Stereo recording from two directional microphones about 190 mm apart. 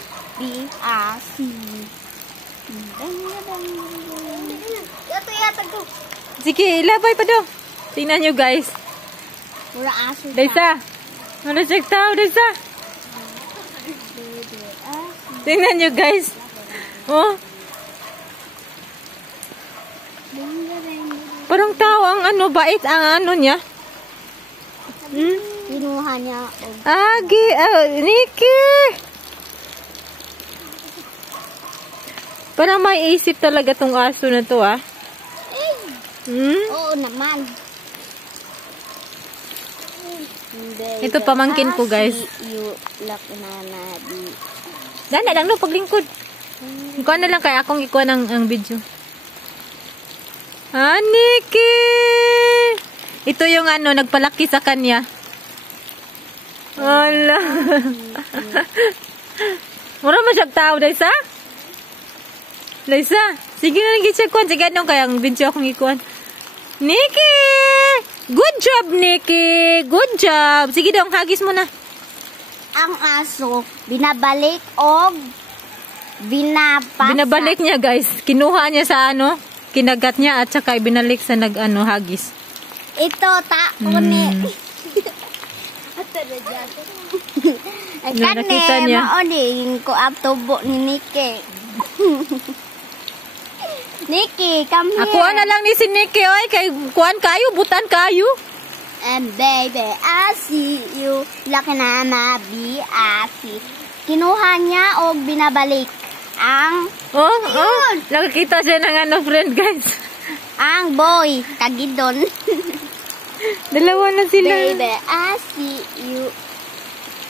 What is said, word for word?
B A C. Sige, ilabay pa do. Tingnan nyo guys. Mura aso siya. Daysa. Ano check tao, Daysa? Tingnan nyo guys. Oh. Parang tao ang ano, bait ang ano niya. Hmm? Kinuha niya. Agi, oh, Nikki. Parang may isip talaga tong aso na to, ah. Hmm? Oo naman. Ito pamangkin ko, guys. Dana lang, no, paglingkod. Ikuha na lang kaya akong ikuha ng ang video. Ah, Nikki! Ito yung ano, nagpalaki sa kanya. Wala. Mura masyag tao, Daysa? Daysa? Sige na lang i-check ko. Sige, anong kaya ang video akong ikuhan. Nikki! Good job, Nikki! Good job! Sige dong, hagis mo na. Ang aso, binabalik o binapasa. Binabalik niya, guys. Kinuha niya sa ano, kinagat niya at saka binalik sa nag-ano, hagis. Ito, tao ni. Kane, maoning ko abtobo ni Nikki. Nikki, come here. Ako na lang ni si Nikki, oy. Kay kuan kayo, butan kayo. And baby, I see you. Laki na mabi, I see. Kinuha niya o binabalik ang... Oh, oh. Nakakita siya ng ano, friend, guys. Ang boy, kagidon. Dalawa na sila. Baby, I see you.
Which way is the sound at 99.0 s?
20° right (ahead or behind).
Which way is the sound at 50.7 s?
Centre (ahead or behind).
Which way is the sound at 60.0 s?
10° right (ahead or behind).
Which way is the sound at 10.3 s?
10° right (ahead or behind).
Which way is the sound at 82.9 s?
15° right (ahead or behind).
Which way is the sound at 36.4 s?
Centre (ahead or behind).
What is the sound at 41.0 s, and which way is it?
Speech, 5° right (ahead or behind).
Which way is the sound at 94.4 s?
10° right (ahead or behind).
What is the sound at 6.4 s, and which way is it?
Speech, centre (ahead or behind).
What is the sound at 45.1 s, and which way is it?
Speech, 10° right (ahead or behind).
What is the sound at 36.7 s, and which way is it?
Speech, 25° right (ahead or behind).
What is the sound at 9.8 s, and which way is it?
Speech, 25° right (ahead or behind).